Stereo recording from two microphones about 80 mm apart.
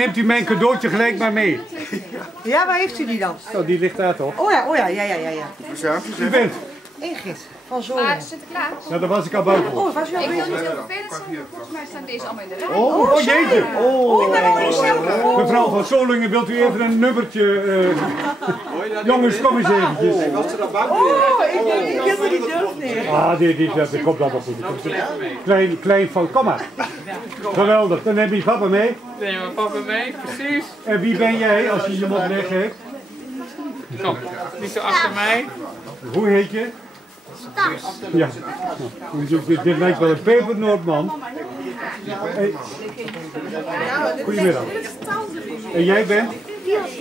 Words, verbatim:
Neemt u mijn cadeautje gelijk maar mee. Ja, waar heeft u die dan? Oh, die ligt daar toch? Oh ja, oh ja, ja, ja, ja. ja. U bent? Ingrid van Zolen. Maar Sinterklaas? Nou, daar was ik al bang voor. Oh, was u al bezig? Ik wil niet heel vervelend zijn, maar volgens mij staan deze allemaal in de rij. Oh, oh, oh jeetje. Oh, ik ben al in zelf. Oh. Mevrouw van Solingen, wilt u even een nummertje? Uh... Jongens, kom eens eventjes. Oh, was er al bang voor? Oh, ik, ik heb me niet durf neer. Ah, dit, dit, dat komt allemaal goed. Klein, klein fout, kom maar. Geweldig, dan heb je papa mee. Nee, maar papa mee, precies. En wie ben jij als je je mond weggeeft? Kom, niet zo achter mij. Hoe heet je? Stas. Ja, dit, dit lijkt wel een pepernoot, man. Hey. Goedemiddag. En jij bent?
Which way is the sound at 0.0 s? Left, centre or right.
Centre.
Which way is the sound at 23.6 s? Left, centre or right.
Centre.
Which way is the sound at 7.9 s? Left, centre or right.
Left.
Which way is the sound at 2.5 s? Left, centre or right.
Left.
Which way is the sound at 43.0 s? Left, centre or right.
Centre.